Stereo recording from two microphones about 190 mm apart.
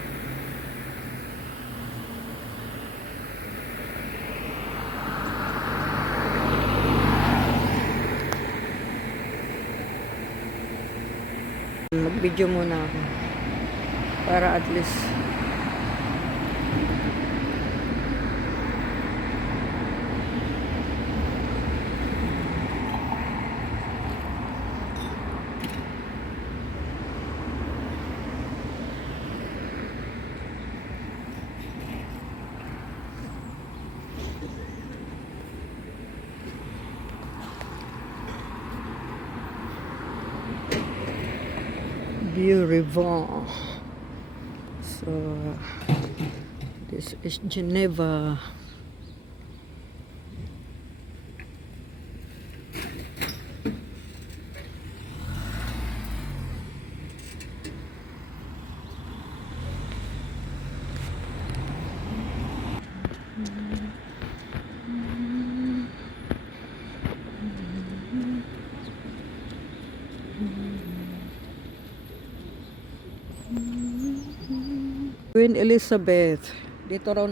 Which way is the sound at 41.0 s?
55° right (ahead or behind).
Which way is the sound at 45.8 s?
35° left (ahead or behind).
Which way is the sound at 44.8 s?
15° right (ahead or behind).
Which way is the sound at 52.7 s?
60° left (ahead or behind).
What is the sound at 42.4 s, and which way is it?
Speech, 15° right (ahead or behind).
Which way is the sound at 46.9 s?
25° right (ahead or behind).